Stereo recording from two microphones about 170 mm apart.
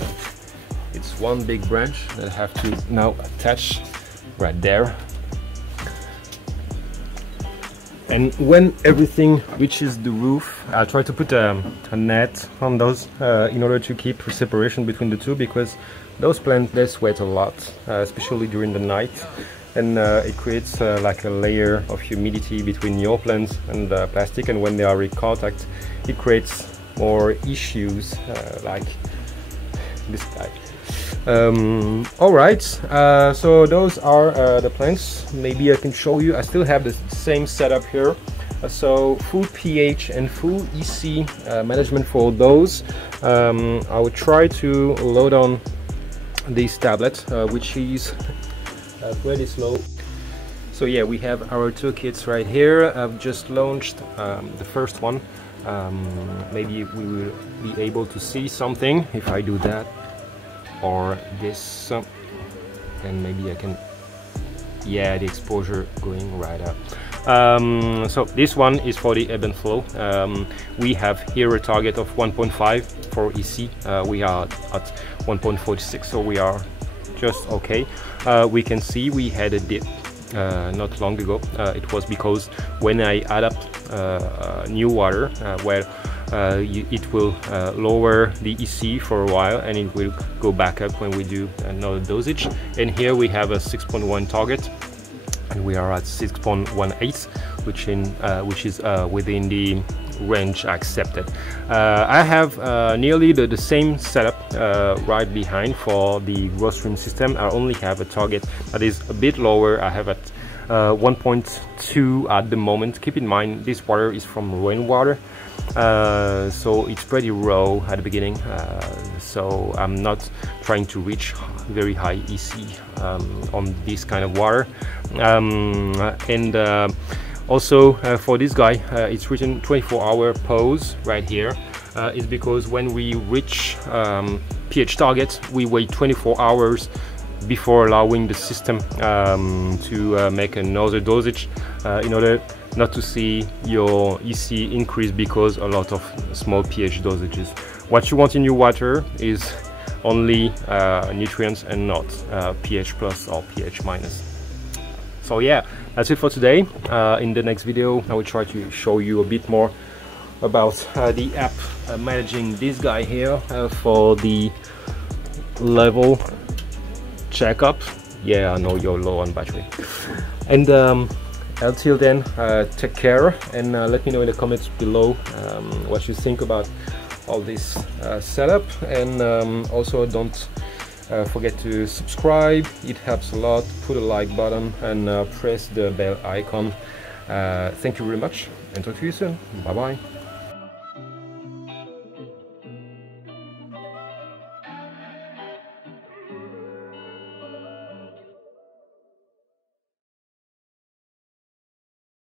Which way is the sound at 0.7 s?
Centre (ahead or behind).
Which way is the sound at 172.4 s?
5° left (ahead or behind).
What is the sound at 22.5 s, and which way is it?
Speech, centre (ahead or behind).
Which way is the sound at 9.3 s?
25° left (ahead or behind).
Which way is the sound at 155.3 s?
10° left (ahead or behind).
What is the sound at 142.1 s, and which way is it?
Speech, 15° left (ahead or behind).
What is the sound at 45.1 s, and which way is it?
Speech, 20° right (ahead or behind).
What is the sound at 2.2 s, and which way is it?
Speech, 35° right (ahead or behind).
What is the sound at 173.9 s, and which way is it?
Speech, 35° left (ahead or behind).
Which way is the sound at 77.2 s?
10° left (ahead or behind).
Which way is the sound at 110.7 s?
20° left (ahead or behind).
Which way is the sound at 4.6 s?
20° right (ahead or behind).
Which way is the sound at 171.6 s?
20° left (ahead or behind).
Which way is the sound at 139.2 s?
15° left (ahead or behind).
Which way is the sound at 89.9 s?
Centre (ahead or behind).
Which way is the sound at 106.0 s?
15° left (ahead or behind).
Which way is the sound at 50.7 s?
Centre (ahead or behind).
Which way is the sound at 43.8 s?
20° right (ahead or behind).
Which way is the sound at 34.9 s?
Centre (ahead or behind).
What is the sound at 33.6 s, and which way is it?
Speech, 20° left (ahead or behind).